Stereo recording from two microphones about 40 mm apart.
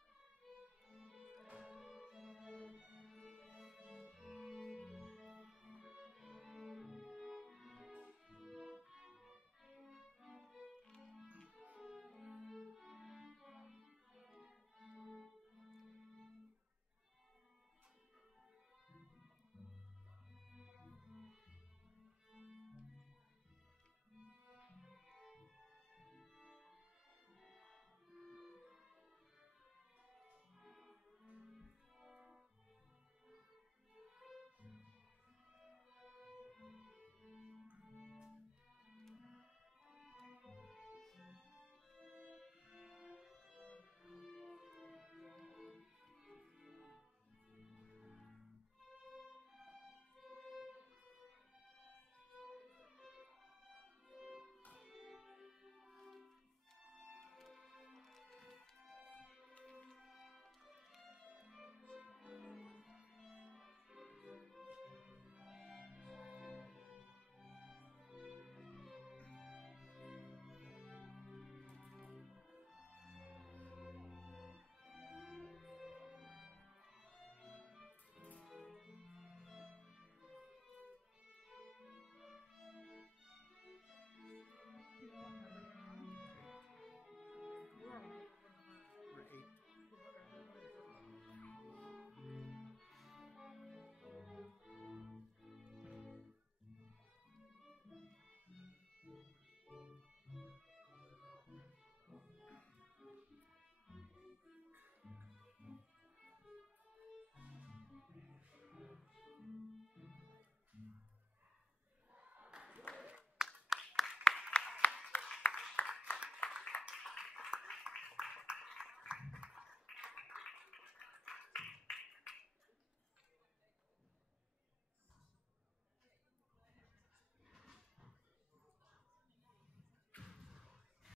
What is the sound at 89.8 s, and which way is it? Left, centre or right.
Music, centre.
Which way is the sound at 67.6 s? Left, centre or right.
Centre.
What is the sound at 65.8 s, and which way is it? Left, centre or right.
Music, right.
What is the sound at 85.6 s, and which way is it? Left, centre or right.
Music, centre.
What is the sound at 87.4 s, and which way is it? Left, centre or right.
Music, centre.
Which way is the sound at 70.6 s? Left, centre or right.
Centre.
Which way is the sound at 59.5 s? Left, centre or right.
Left.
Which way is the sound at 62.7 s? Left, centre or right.
Right.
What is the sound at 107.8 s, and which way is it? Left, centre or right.
Music, centre.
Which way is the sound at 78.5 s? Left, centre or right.
Centre.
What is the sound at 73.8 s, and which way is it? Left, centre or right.
Music, centre.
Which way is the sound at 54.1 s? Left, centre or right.
Centre.